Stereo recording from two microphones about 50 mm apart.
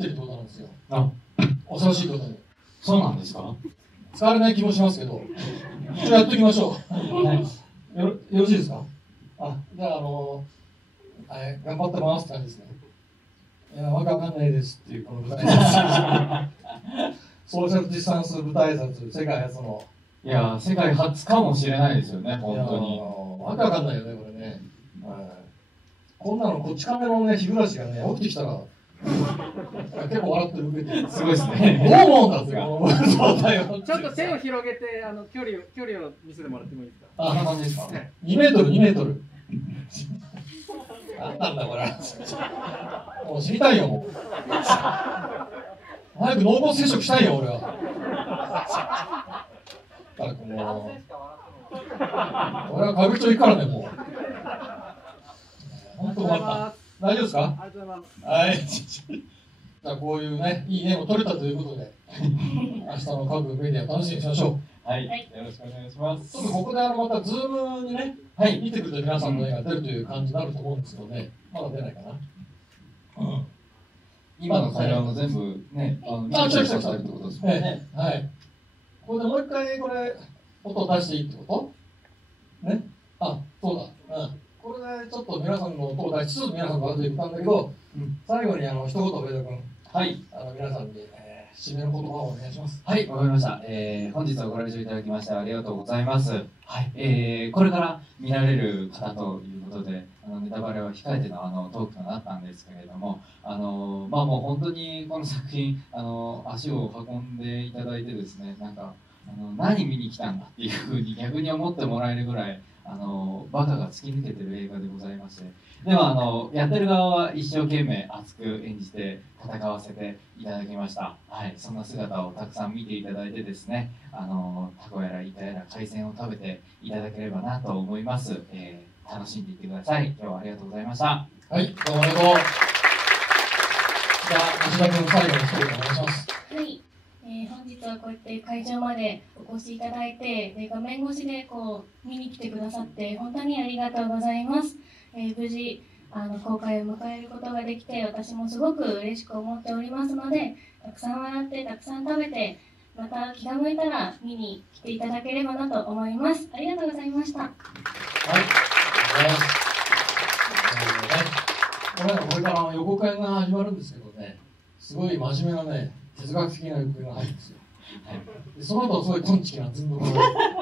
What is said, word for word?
ってことなんですよ。あ、恐ろしいことで。そうなんですか？使われない気もしますけど、一応やっときましょう。はい、よろ、よろしいですか？あ、じゃあ、あのー、はい、頑張ってますって感じですね。いや、わけわかんないですっていうこの舞台挨拶。ソーシャルディスタンス舞台挨拶、世界初の。いや、世界初かもしれないですよね、本当に。わけわかんないよね、これね。はい、こんなの、こっち亀のね、日暮がね、起きてきたら、結構笑ってる受けてる。すごいですね。どう思うんだってよ。ちょっと手を広げて、あの距離を距離を見せてもらってもいいですか。あ、こんな感じですか。にメートル、にメートル。なんなんだこれ。もう知りたいよもう。早く濃厚接触したいよ俺は。なんかもう。俺は歌舞伎町行くからねもう。本当困った。大丈夫ですか？ありがとうございます。はい。じゃあこういうね、いい絵も撮れたということで、明日の各メディア楽しみにしましょう。はい。よろしくお願いします。ちょっとここであのまたズームにね、はい、見てくると皆さんの絵が出るという感じになると思うんですけどね、まだ出ないかな。うん。今の会話も全部ね、あの見てくださってるってことですね。はい。これでもう一回これ音を出していいってことね。あ、そうだ。うん。これでちょっと皆さんの音を出しつつ皆さんの後で言ったんだけど、うん、最後にあの一言上田君、はい、あの皆さんに、えー、締めの言葉をお願いします。はい、わかりました。えー、本日はご来場いただきましてありがとうございます。はい、えー、これから見られる方ということで、あのネタバレは控えてのあのトークとなったんですけれども、あのまあもう本当にこの作品あの足を運んでいただいてですね、なんかあの何見に来たんだっていうふうに逆に思ってもらえるぐらい。あのバカが突き抜けてる映画でございまして、でもあのやってる側は一生懸命熱く演じて戦わせていただきました。はい、そんな姿をたくさん見ていただいてですね、あのタコやらイカやら海鮮を食べていただければなと思います。えー、楽しんでいってください。今日はありがとうございました。はい、どうもありがとう。じゃあ石田君最後に一言お願いします。はい。えー、本日はこうやって会場までお越しいただいて、で画面越しでこう見に来てくださって本当にありがとうございます。えー、無事あの公開を迎えることができて私もすごく嬉しく思っておりますので、たくさん笑ってたくさん食べて、また気が向いたら見に来ていただければなと思います。ありがとうございました。はい、ありがとうございます。えーね、これから予告編が始まるんですけどね、すごい真面目なね哲学的な欲求が入るんですよ。はい、でその後すごいトンチキな全部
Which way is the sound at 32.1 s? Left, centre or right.
Right.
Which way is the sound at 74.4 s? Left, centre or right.
Centre.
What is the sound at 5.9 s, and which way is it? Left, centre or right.
A man's voice, centre.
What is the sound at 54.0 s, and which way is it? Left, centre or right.
Chuckle, centre.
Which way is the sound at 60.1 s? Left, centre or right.
Centre.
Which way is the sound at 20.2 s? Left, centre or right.
Centre.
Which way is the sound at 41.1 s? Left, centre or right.
Centre.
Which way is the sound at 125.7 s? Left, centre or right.
Centre.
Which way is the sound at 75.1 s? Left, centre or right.
Centre.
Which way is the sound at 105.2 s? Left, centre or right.
Centre.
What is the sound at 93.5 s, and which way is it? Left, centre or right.
Speech, centre.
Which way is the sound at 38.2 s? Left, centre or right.
Centre.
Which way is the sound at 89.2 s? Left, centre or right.
Centre.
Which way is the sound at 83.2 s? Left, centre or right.
Centre.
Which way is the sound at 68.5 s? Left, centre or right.
Centre.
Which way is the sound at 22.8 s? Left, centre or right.
Centre.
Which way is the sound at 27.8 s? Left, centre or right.
Centre.